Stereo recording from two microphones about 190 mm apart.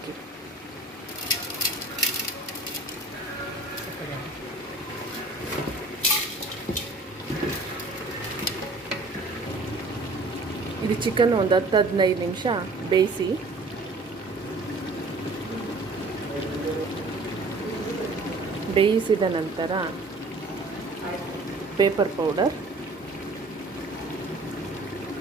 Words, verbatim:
ಇದು ಚಿಕನ್ ಒಂದು ಹತ್ತು ಹದಿನೈದು ನಿಮಿಷ ಬೇಯಿಸಿ ಬೇಯಿಸಿದ ನಂತರ ಪೇಪರ್ ಪೌಡರ್,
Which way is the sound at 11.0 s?
25° right (ahead or behind).